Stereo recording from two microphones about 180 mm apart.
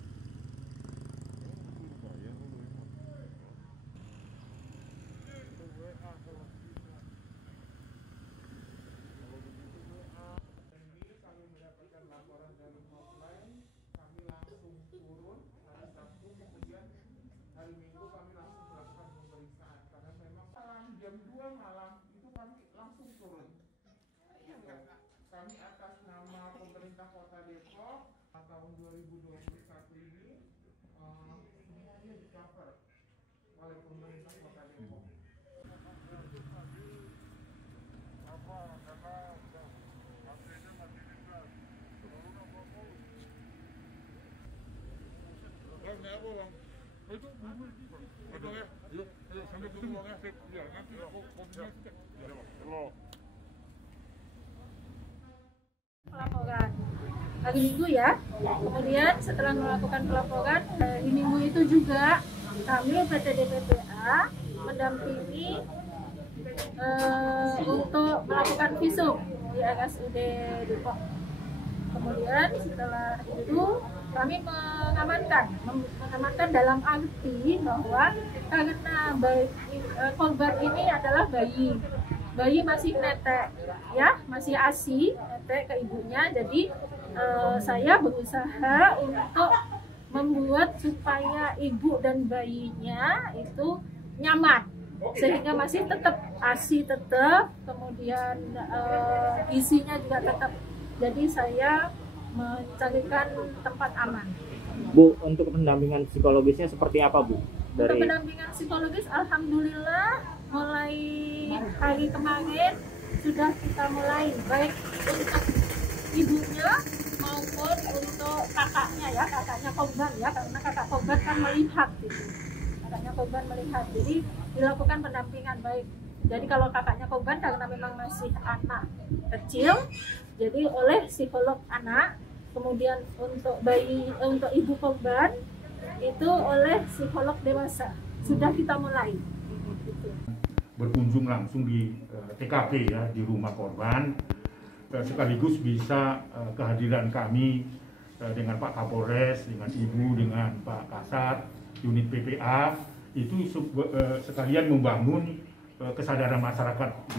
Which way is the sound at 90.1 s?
5° right (ahead or behind).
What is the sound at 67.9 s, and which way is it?
Speech, 10° right (ahead or behind).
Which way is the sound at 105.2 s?
35° right (ahead or behind).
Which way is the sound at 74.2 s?
10° right (ahead or behind).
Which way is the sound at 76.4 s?
5° right (ahead or behind).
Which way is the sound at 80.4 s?
5° right (ahead or behind).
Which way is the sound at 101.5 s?
5° right (ahead or behind).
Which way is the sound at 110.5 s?
5° right (ahead or behind).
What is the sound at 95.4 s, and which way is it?
A woman's voice, 5° right (ahead or behind).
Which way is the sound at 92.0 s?
5° right (ahead or behind).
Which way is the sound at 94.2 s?
5° right (ahead or behind).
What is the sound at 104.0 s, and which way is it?
A woman's voice, 5° right (ahead or behind).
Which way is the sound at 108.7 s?
5° right (ahead or behind).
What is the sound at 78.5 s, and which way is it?
A woman's voice, 5° right (ahead or behind).